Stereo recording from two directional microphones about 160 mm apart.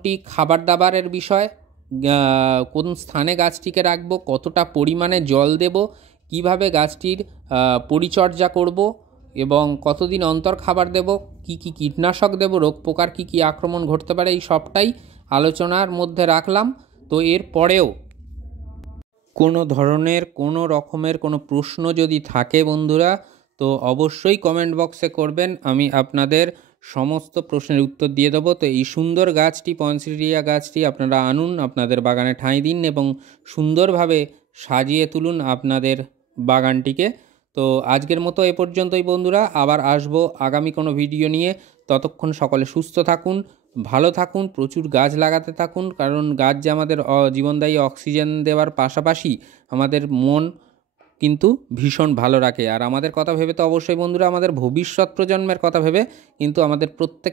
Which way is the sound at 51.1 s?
55° right (ahead or behind).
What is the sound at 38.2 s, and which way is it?
Speech, 45° right (ahead or behind).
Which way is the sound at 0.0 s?
45° right (ahead or behind).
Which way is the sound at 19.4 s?
50° right (ahead or behind).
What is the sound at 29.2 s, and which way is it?
Speech, 55° right (ahead or behind).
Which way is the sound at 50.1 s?
35° right (ahead or behind).